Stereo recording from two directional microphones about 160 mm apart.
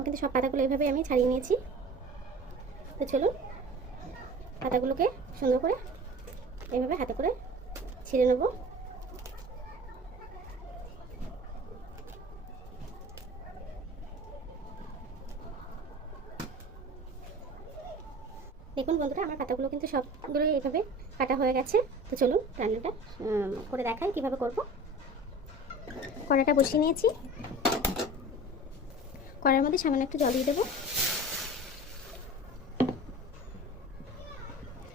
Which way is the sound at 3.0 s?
45° right (ahead or behind).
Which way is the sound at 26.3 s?
65° left (ahead or behind).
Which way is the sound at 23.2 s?
15° right (ahead or behind).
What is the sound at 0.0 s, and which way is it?
A woman's voice, 55° right (ahead or behind).